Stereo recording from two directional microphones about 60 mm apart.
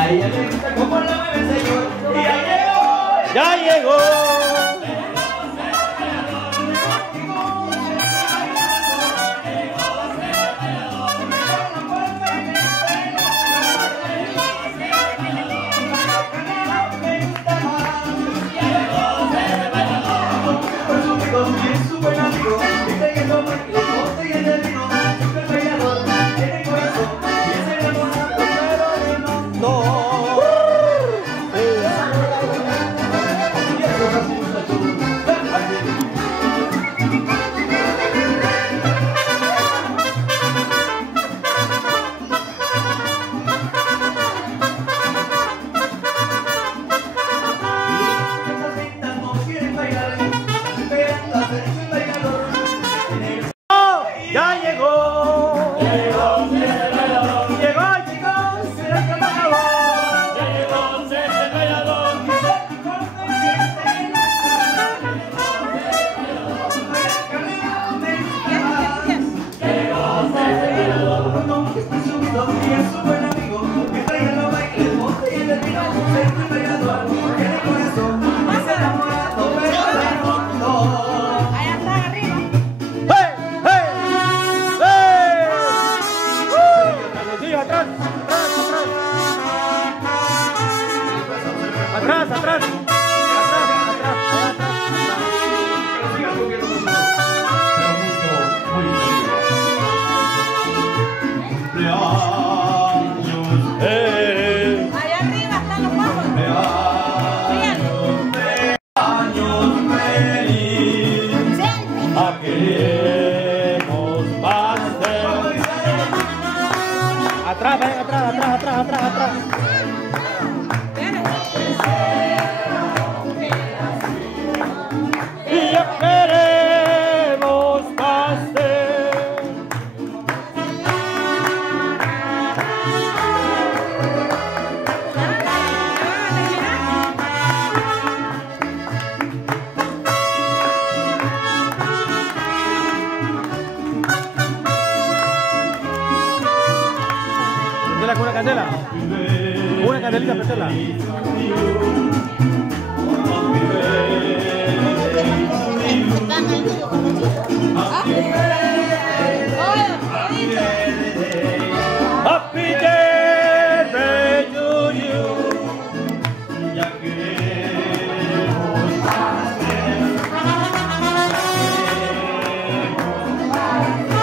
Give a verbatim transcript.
A ella le gusta como la mueve el Señor. Y ya llegó, ya llegó. ¡Ya llegó! Llegó, llegó, chicos, el trabajador. Llegó, el bailador. Llegó, el bailador. Está subido y es su buen amigo. Que traiga los bailes, monte y el vino. El bailador, que de corazón es enamorado, pero de mundo. Allá está arriba. Atrás, atrás, atrás, atrás, atrás, atrás, allá arriba están los guapos. Cumpleaños feliz, queremos pastel. Atrás, ven, atrás, atrás, atrás, atrás, atrás. Y ya queremos pastel. Una candela, una candelita, prendela. Happy birthday to you. Ya queremos hacer.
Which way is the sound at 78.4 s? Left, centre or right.
Left.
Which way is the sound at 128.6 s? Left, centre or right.
Centre.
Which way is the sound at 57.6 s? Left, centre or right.
Left.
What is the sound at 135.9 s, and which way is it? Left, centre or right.
Music, left.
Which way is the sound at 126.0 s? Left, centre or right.
Centre.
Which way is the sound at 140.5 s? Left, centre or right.
Left.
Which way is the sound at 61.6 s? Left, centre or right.
Right.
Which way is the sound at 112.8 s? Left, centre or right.
Centre.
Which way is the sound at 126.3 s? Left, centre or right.
Centre.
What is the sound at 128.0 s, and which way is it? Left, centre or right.
Music, centre.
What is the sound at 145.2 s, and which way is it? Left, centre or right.
Music, right.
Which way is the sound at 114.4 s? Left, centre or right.
Centre.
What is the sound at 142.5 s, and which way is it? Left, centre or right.
Music, right.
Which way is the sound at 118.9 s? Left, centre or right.
Centre.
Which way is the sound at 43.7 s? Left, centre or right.
Right.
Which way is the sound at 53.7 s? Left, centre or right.
Centre.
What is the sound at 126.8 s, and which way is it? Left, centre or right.
Music, left.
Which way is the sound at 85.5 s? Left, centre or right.
Left.